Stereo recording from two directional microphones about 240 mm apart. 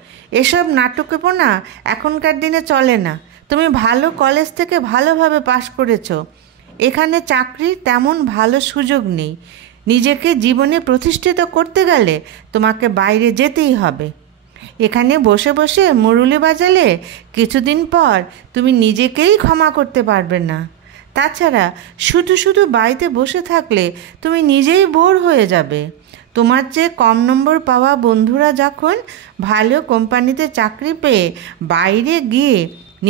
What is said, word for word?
এসব নাটকেপনা এখনকার দিনে চলে না। তুমি ভালো কলেজ থেকে ভালোভাবে পাশ করেছো, এখানে চাকরির তেমন ভালো সুযোগ নেই। নিজেকে জীবনে প্রতিষ্ঠিত করতে গেলে তোমাকে বাইরে যেতেই হবে। এখানে বসে বসে মুরুলি বাজালে কিছুদিন পর তুমি নিজেকেই ক্ষমা করতে পারবে না। তাছাড়া শুধু শুধু বাড়িতে বসে থাকলে তুমি নিজেই বোর হয়ে যাবে। তোমার চেয়ে কম নম্বর পাওয়া বন্ধুরা যখন ভালো কোম্পানিতে চাকরি পেয়ে বাইরে গিয়ে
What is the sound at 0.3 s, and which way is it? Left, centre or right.
A woman's voice, right.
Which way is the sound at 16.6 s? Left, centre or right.
Right.